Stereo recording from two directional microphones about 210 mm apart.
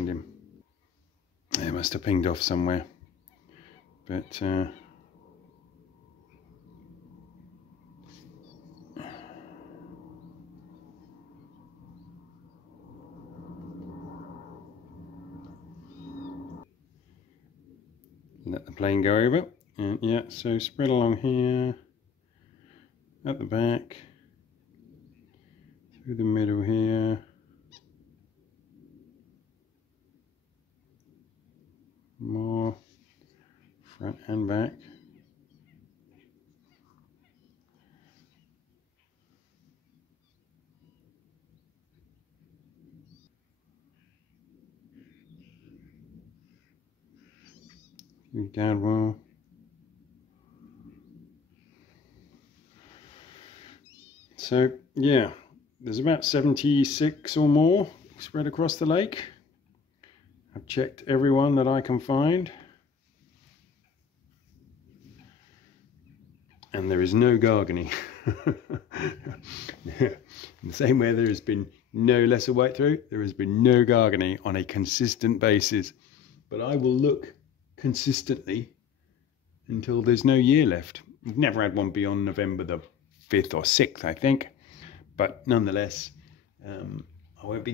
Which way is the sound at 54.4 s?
25° left (ahead or behind).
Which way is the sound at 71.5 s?
55° left (ahead or behind).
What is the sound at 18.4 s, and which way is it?
Speech, 30° left (ahead or behind).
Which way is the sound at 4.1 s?
25° left (ahead or behind).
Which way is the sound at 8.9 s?
30° left (ahead or behind).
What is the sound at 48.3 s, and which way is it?
Speech, 25° left (ahead or behind).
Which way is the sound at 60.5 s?
20° left (ahead or behind).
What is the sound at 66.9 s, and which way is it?
Speech, 40° left (ahead or behind).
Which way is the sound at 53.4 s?
25° left (ahead or behind).